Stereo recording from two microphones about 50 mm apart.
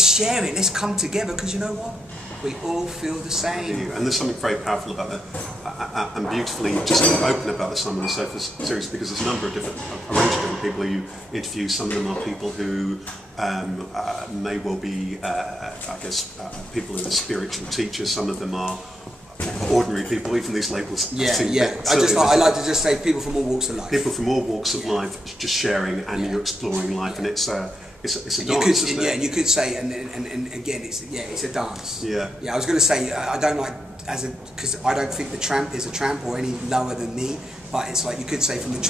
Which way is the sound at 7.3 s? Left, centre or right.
Centre.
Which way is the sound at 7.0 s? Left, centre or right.
Left.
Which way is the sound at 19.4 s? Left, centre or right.
Centre.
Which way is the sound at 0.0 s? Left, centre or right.
Centre.